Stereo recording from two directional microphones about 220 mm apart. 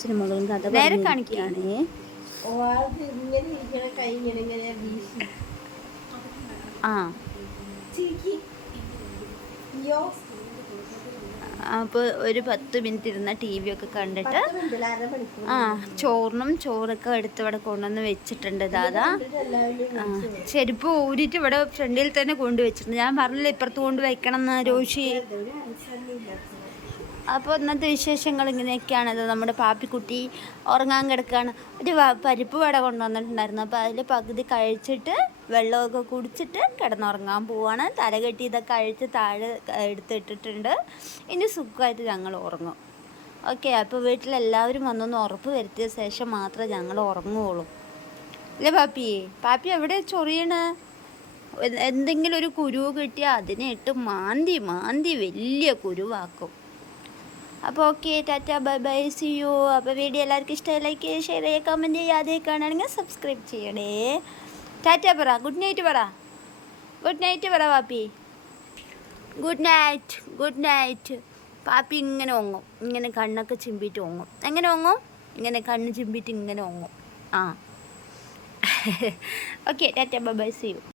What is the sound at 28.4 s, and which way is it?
A woman's voice, 5° left (ahead or behind).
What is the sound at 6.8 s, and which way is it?
Speech, centre (ahead or behind).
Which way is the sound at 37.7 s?
5° left (ahead or behind).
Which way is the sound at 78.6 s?
5° left (ahead or behind).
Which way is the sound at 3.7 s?
20° left (ahead or behind).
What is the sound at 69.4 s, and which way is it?
A woman's voice, 5° left (ahead or behind).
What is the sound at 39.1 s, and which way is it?
A woman's voice, 50° left (ahead or behind).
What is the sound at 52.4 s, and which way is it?
Speech, 30° left (ahead or behind).